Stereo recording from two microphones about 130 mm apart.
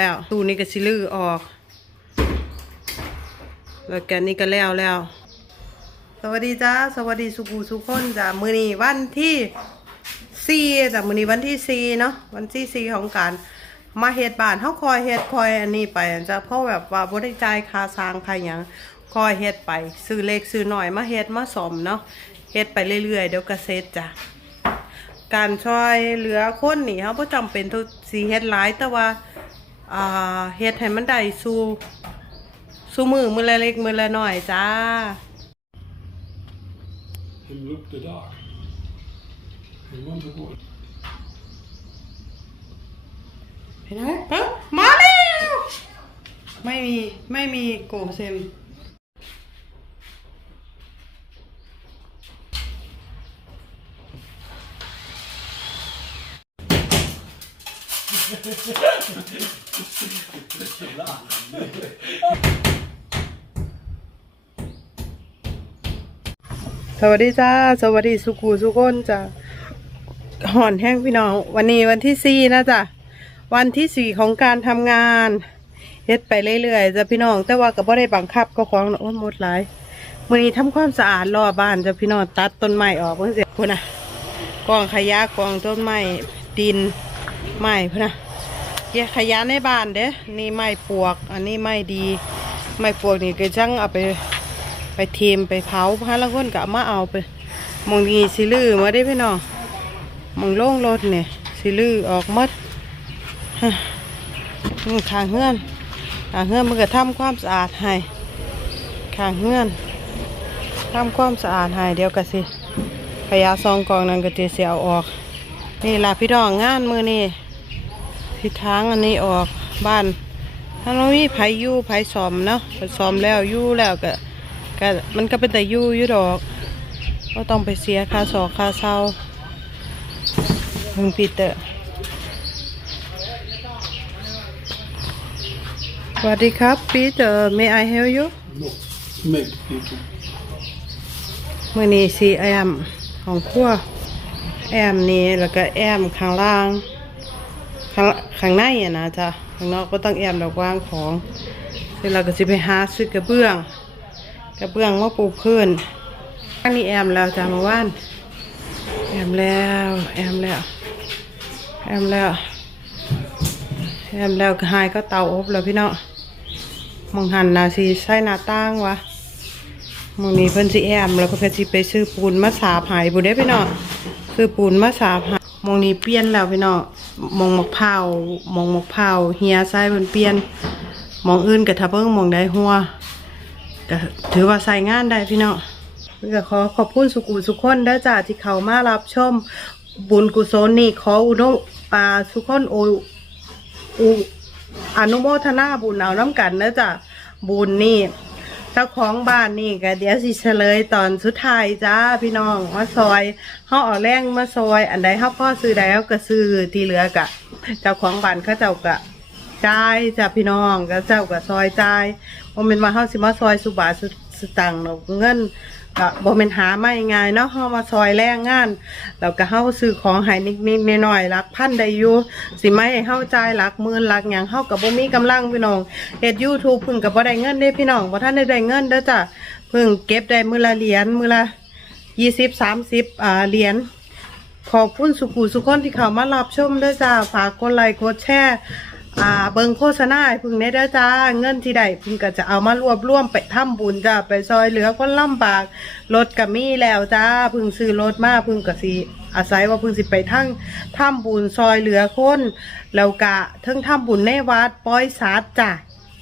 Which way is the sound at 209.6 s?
5° right (ahead or behind).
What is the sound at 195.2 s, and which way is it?
Speech, 5° right (ahead or behind).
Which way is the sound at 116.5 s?
10° right (ahead or behind).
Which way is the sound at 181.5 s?
Centre (ahead or behind).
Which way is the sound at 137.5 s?
25° right (ahead or behind).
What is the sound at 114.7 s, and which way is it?
Speech, 10° left (ahead or behind).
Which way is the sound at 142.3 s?
15° right (ahead or behind).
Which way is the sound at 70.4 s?
Centre (ahead or behind).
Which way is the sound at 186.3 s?
5° left (ahead or behind).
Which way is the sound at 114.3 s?
5° right (ahead or behind).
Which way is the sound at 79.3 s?
Centre (ahead or behind).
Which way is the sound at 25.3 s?
Centre (ahead or behind).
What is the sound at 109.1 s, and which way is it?
Speech, centre (ahead or behind).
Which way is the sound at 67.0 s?
Centre (ahead or behind).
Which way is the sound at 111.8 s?
10° right (ahead or behind).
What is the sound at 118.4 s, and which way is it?
Speech, 5° right (ahead or behind).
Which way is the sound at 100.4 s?
Centre (ahead or behind).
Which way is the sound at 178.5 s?
15° left (ahead or behind).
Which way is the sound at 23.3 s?
Centre (ahead or behind).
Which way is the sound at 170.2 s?
Centre (ahead or behind).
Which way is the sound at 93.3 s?
Centre (ahead or behind).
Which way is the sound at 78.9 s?
15° left (ahead or behind).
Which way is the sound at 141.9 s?
25° right (ahead or behind).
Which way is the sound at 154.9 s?
Centre (ahead or behind).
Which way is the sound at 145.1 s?
10° right (ahead or behind).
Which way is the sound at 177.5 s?
Centre (ahead or behind).